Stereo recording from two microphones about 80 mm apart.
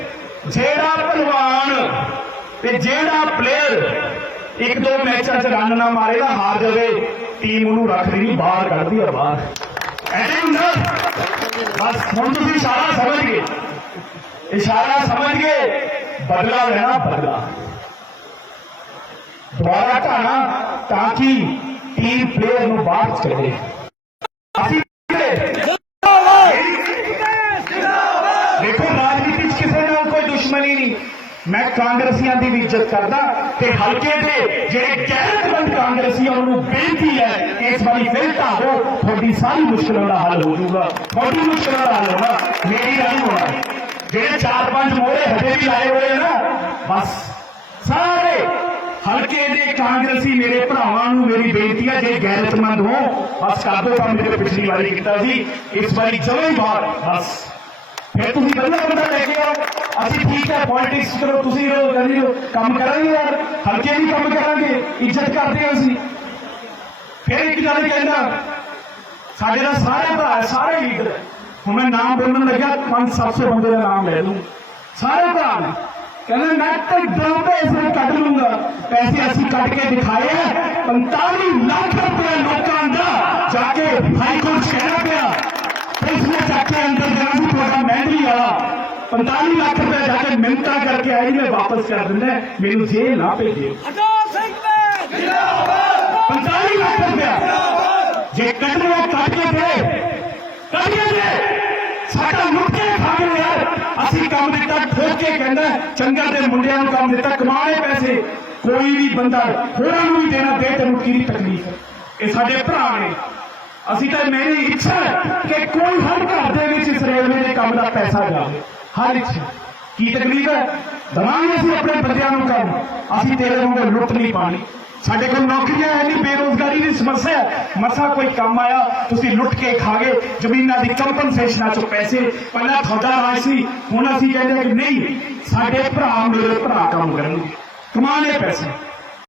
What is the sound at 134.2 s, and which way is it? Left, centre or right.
A man's voice, left.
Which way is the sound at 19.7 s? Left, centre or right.
Centre.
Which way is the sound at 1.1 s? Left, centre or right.
Centre.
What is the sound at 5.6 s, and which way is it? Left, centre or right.
A man's voice, centre.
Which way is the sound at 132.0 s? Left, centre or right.
Centre.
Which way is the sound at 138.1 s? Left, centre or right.
Centre.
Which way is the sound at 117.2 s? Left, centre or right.
Centre.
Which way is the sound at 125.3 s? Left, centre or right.
Centre.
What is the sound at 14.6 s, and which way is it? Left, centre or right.
A man's voice, centre.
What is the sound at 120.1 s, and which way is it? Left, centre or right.
A man's voice, centre.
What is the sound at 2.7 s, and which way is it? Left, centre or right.
A man's voice, centre.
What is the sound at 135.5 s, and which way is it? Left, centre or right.
A man's voice, centre.